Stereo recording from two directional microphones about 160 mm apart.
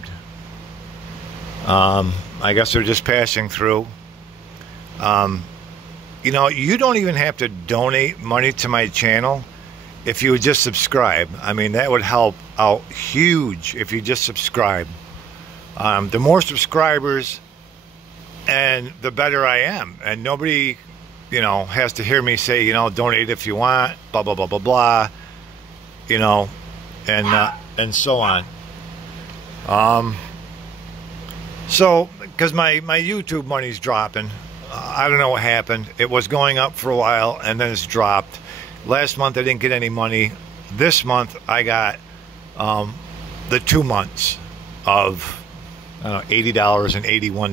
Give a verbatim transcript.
Um, I guess they're just passing through. Um, you know, you don't even have to donate money to my channel if you would just subscribe. I mean, that would help out huge if you just subscribe. Um, the more subscribers, and the better I am. And nobody, you know, has to hear me say, you know, donate if you want, blah, blah, blah, blah, blah, you know, and, uh, and so on. Um, so, because my, my YouTube money's dropping. Uh, I don't know what happened. It was going up for a while, and then it's dropped. Last month, I didn't get any money. This month, I got um, the two months of uh, eighty dollars and eighty-one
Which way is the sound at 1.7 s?
40° left (ahead or behind).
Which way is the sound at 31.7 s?
15° left (ahead or behind).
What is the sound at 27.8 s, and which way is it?
Speech, 50° left (ahead or behind).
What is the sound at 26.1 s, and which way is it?
A man's voice, 20° left (ahead or behind).